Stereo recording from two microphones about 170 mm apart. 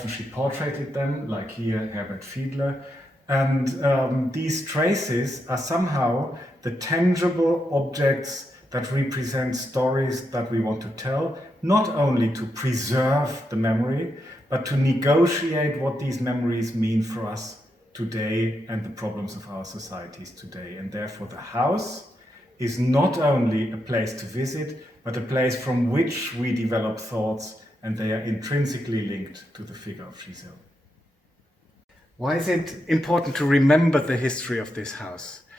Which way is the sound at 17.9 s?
20° right (ahead or behind).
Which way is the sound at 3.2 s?
20° right (ahead or behind).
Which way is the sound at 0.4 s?
10° right (ahead or behind).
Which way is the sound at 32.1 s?
Centre (ahead or behind).